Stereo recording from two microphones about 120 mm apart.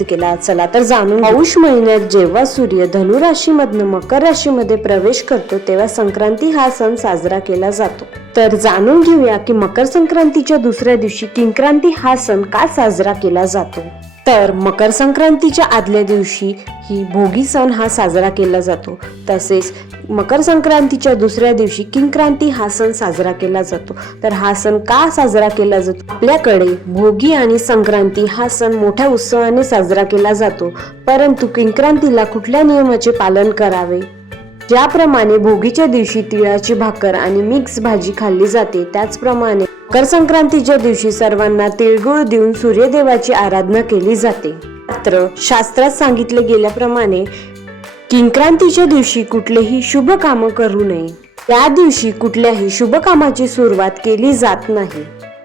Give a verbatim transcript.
केला. चला तर जाणून. पौष महिन्यात जेव्हा सूर्य धनु राशीमधनं मकर राशीमध्ये प्रवेश करतो तेव्हा संक्रांती हा सण साजरा केला जातो. तर जाणून घेऊया की मकर संक्रांतीच्या दुसऱ्या दिवशी किंक्रांती हा सण का साजरा केला जातो. तर मकर संक्रांतीच्या आदल्या दिवशी ही भोगी सण हा साजरा केला जातो. तसेच मकर संक्रांतीच्या दुसऱ्या दिवशी किंक्रांती हा सण साजरा केला जातो. तर हा सण का साजरा केला जातो. आपल्याकडे भोगी आणि संक्रांती हा सण मोठ्या उत्सवाने साजरा केला जातो, परंतु किंक्रांतीला कुठल्या नियमाचे पालन करावे. ज्याप्रमाणे भोगीच्या दिवशी तिळाची भाकर आणि मिक्स भाजी खाल्ली जाते, त्याचप्रमाणे मकर संक्रांतीच्या दिवशी सर्वांना तिळगुळ देऊन सूर्यदेवाची आराधना केली जाते. मात्र शास्त्रात सांगितले गेल्याप्रमाणे किंक्रांतीच्या दिवशी कुठलेही शुभ काम करू नये. त्या दिवशी कुठल्याही शुभ कामाची सुरुवात केली जात नाही.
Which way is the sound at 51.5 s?
40° right (ahead or behind).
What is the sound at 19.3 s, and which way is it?
A woman's voice, 35° right (ahead or behind).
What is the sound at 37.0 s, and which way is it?
Speech, 30° right (ahead or behind).